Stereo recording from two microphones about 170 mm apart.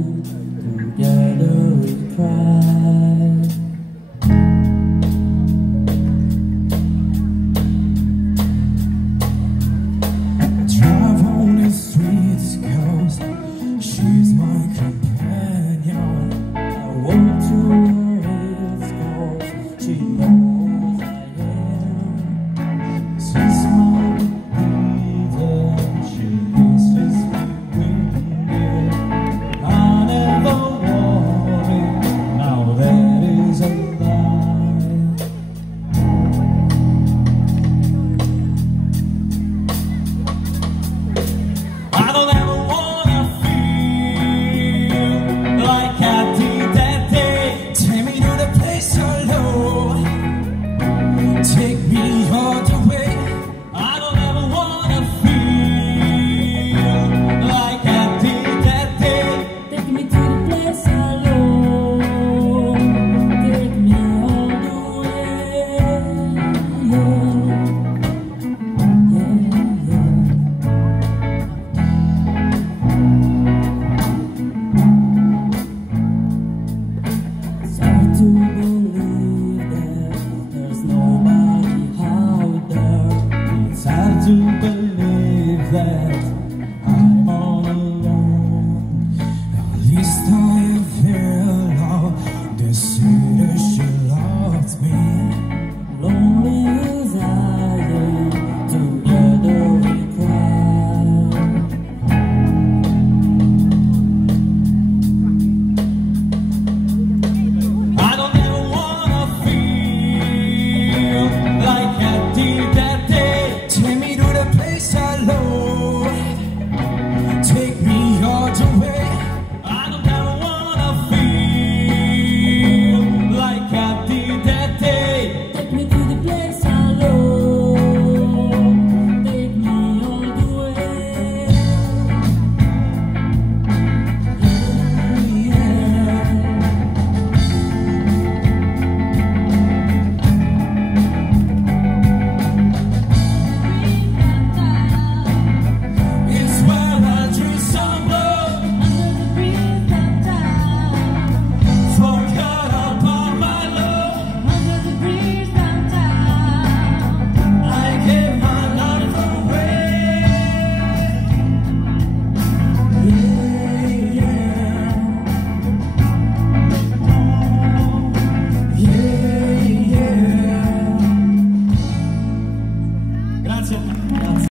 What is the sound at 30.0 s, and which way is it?
Music, 35° right (ahead or behind).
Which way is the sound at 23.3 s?
Centre (ahead or behind).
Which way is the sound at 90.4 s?
35° right (ahead or behind).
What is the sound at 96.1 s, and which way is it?
Music, centre (ahead or behind).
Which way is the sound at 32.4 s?
35° right (ahead or behind).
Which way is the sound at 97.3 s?
35° right (ahead or behind).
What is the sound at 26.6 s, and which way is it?
Music, 35° right (ahead or behind).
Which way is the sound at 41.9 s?
35° right (ahead or behind).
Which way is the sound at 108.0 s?
35° right (ahead or behind).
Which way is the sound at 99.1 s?
Centre (ahead or behind).